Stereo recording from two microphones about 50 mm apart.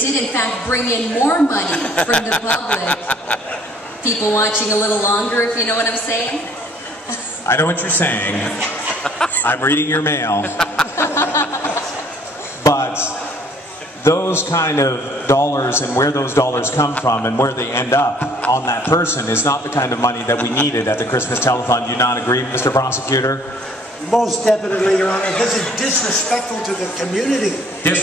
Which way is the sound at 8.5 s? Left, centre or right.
Centre.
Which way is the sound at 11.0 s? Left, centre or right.
Left.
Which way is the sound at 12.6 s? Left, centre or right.
Left.